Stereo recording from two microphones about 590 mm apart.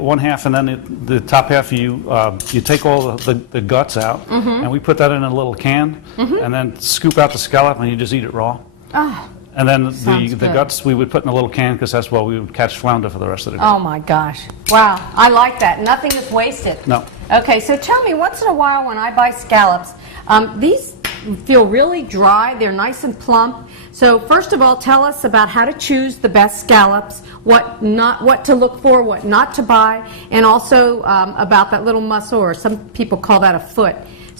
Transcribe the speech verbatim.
one half, and then it, the top half you uh, you take all the, the, the guts out, mm-hmm. and we put that in a little can, mm-hmm. and then scoop out the scallop, and you just eat it raw. Ah. And then the, the guts we would put in a little can because that's where we would catch flounder for the rest of the day. Oh my gosh. Wow. I like that. Nothing is wasted. No. Okay, so tell me, once in a while when I buy scallops, um, these feel really dry. They're nice and plump. So first of all, tell us about how to choose the best scallops, what not, what to look for, what not to buy, and also um, about that little muscle, or some people call that a foot.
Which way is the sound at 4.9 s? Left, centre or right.
Left.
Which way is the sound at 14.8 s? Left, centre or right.
Right.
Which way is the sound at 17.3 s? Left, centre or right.
Right.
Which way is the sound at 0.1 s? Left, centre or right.
Left.